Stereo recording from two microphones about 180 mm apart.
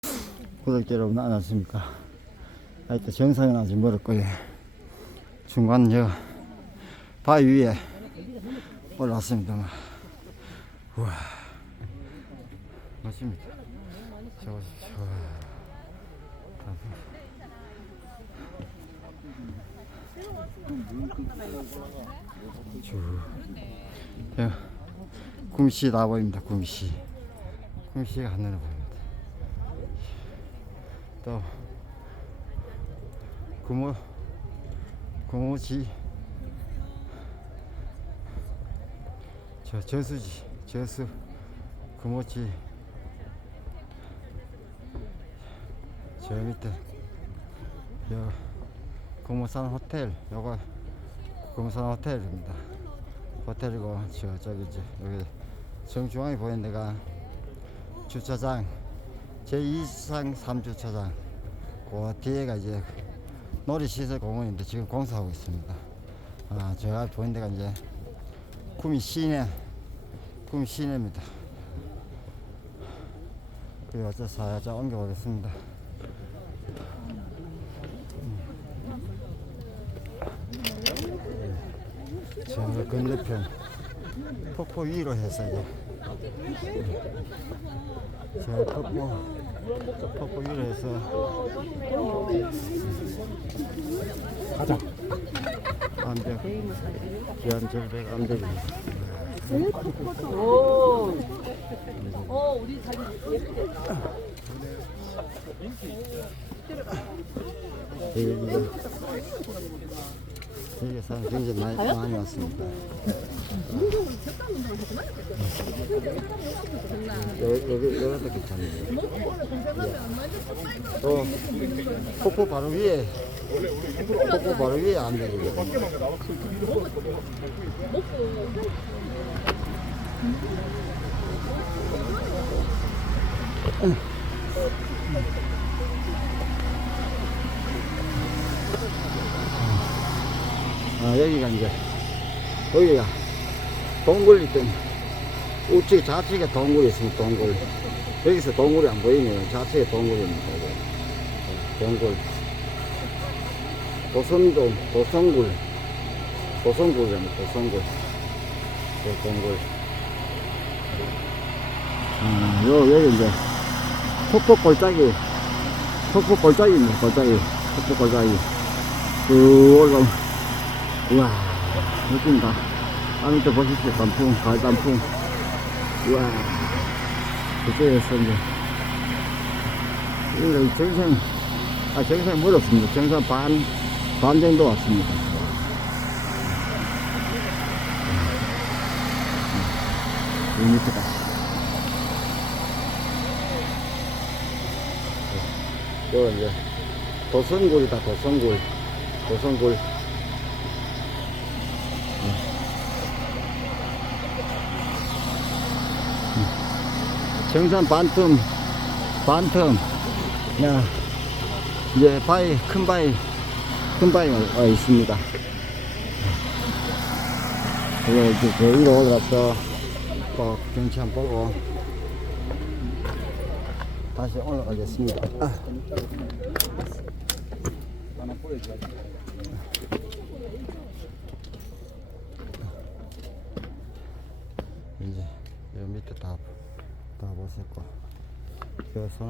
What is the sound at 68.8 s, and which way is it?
A man's voice, centre (ahead or behind).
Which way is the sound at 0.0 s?
Centre (ahead or behind).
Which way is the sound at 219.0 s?
25° left (ahead or behind).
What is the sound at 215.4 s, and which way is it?
Vehicle, 45° left (ahead or behind).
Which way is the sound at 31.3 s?
5° left (ahead or behind).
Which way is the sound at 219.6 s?
35° right (ahead or behind).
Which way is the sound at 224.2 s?
10° right (ahead or behind).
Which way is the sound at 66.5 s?
Centre (ahead or behind).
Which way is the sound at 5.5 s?
10° right (ahead or behind).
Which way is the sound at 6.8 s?
Centre (ahead or behind).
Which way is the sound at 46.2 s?
Centre (ahead or behind).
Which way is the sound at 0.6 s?
20° right (ahead or behind).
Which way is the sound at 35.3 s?
5° left (ahead or behind).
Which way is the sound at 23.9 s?
5° left (ahead or behind).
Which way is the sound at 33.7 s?
5° left (ahead or behind).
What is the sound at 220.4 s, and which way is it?
Speech, centre (ahead or behind).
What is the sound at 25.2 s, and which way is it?
A man's voice, centre (ahead or behind).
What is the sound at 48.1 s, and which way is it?
A man's voice, centre (ahead or behind).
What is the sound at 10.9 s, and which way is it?
Speech, centre (ahead or behind).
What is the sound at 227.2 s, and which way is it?
Vehicle, 5° right (ahead or behind).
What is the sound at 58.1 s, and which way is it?
A man's voice, centre (ahead or behind).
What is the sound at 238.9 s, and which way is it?
Speech, 15° left (ahead or behind).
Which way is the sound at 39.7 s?
5° left (ahead or behind).